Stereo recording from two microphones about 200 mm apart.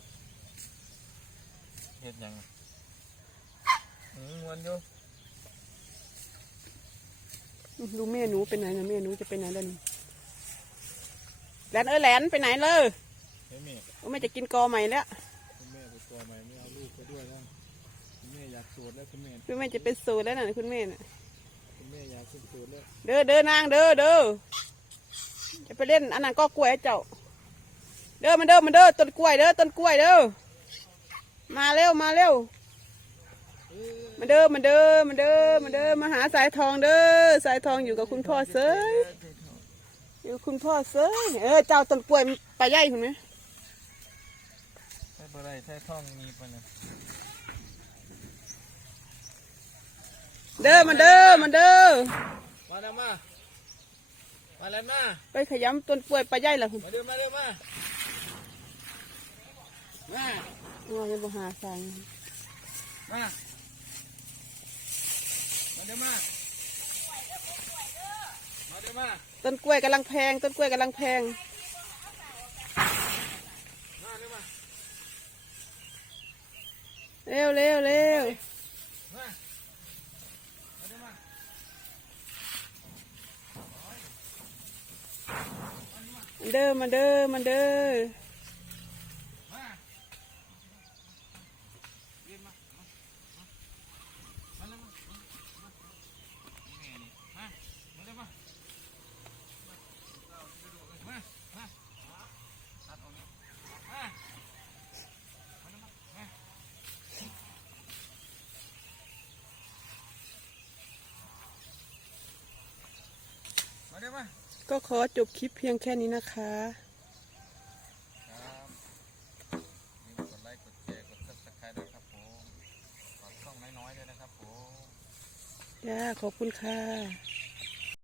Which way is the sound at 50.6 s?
10° right (ahead or behind).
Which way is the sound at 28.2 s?
5° left (ahead or behind).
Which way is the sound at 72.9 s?
10° left (ahead or behind).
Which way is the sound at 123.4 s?
Centre (ahead or behind).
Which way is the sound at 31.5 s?
5° left (ahead or behind).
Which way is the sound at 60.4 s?
5° left (ahead or behind).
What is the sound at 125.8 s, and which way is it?
Speech, centre (ahead or behind).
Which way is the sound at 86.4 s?
10° left (ahead or behind).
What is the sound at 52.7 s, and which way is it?
A man's voice, 40° left (ahead or behind).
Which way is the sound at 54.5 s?
40° left (ahead or behind).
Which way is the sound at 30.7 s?
40° left (ahead or behind).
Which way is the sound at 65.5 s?
50° left (ahead or behind).